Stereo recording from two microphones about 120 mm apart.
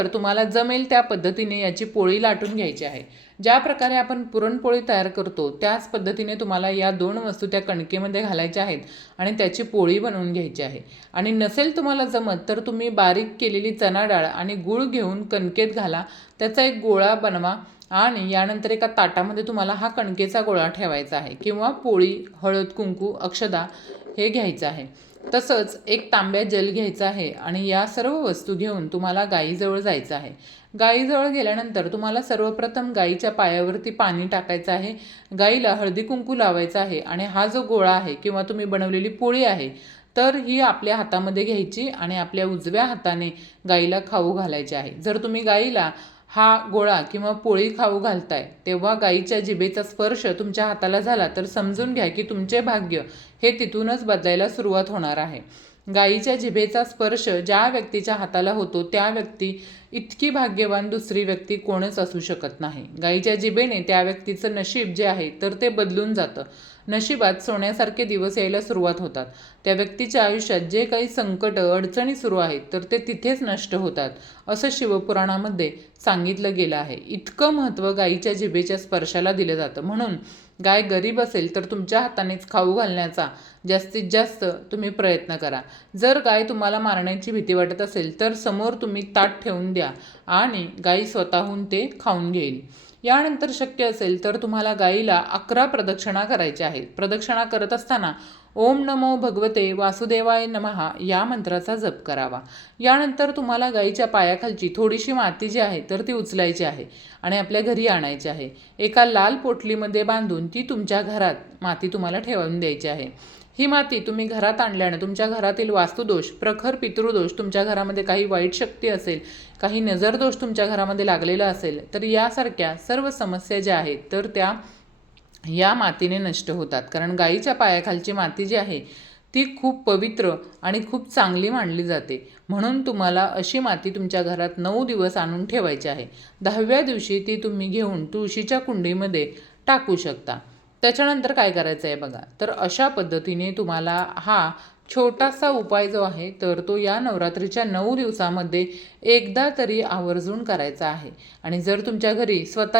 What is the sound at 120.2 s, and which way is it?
Speech, 50° right (ahead or behind).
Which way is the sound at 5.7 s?
40° right (ahead or behind).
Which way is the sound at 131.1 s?
25° right (ahead or behind).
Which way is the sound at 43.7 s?
35° right (ahead or behind).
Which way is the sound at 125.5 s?
25° right (ahead or behind).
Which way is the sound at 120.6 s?
30° right (ahead or behind).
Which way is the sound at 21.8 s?
30° right (ahead or behind).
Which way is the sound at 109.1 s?
30° right (ahead or behind).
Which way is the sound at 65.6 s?
30° right (ahead or behind).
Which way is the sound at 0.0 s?
30° right (ahead or behind).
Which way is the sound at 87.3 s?
30° right (ahead or behind).